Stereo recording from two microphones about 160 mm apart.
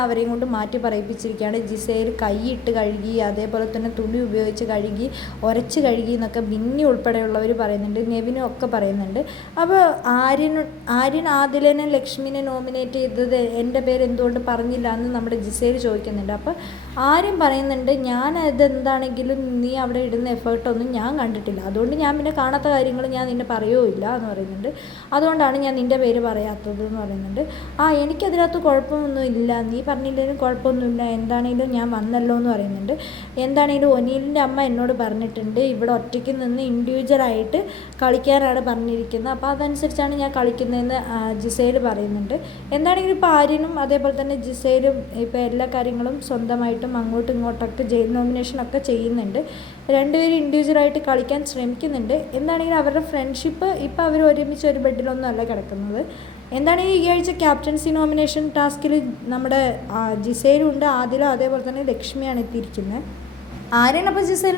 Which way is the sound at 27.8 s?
30° left (ahead or behind).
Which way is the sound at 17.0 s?
30° left (ahead or behind).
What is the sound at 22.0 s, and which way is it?
A woman's voice, 30° left (ahead or behind).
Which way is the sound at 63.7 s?
20° left (ahead or behind).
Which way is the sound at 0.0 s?
25° left (ahead or behind).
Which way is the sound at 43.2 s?
30° left (ahead or behind).